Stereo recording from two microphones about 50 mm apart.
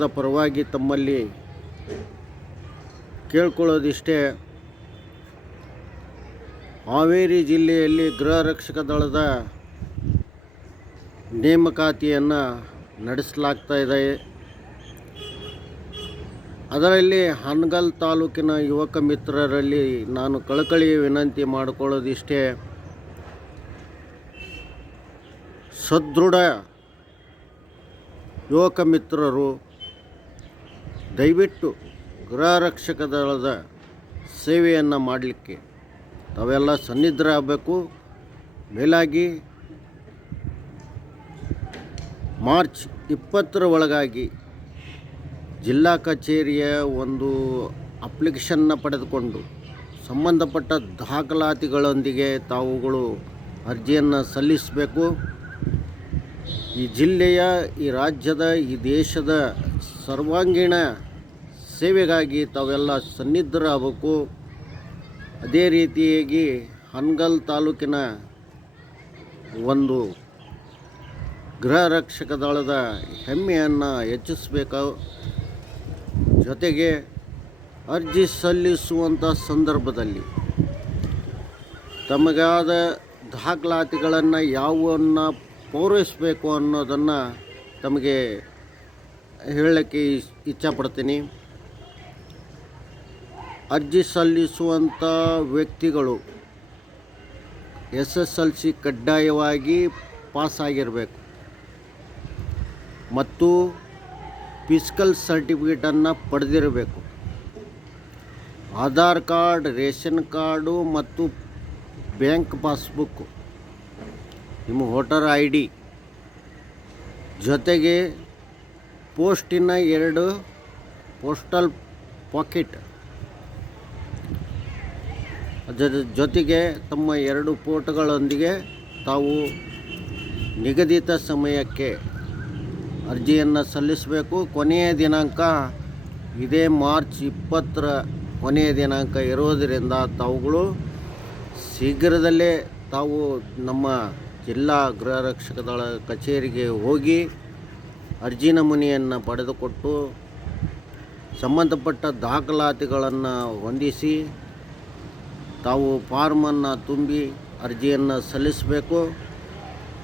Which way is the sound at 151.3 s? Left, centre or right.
Right.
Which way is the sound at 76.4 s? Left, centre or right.
Right.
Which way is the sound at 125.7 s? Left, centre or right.
Centre.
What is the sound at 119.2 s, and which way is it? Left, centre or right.
Speech, right.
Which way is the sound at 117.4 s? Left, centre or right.
Centre.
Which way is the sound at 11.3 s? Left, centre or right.
Centre.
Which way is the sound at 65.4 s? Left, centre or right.
Right.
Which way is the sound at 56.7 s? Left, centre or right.
Right.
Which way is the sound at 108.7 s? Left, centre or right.
Centre.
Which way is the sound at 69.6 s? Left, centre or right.
Centre.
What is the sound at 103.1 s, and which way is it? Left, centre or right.
Speech, right.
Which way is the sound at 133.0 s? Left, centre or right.
Right.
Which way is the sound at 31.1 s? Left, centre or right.
Right.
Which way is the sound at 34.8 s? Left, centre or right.
Right.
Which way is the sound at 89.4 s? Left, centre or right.
Centre.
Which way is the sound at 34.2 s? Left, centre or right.
Centre.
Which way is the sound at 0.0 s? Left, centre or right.
Right.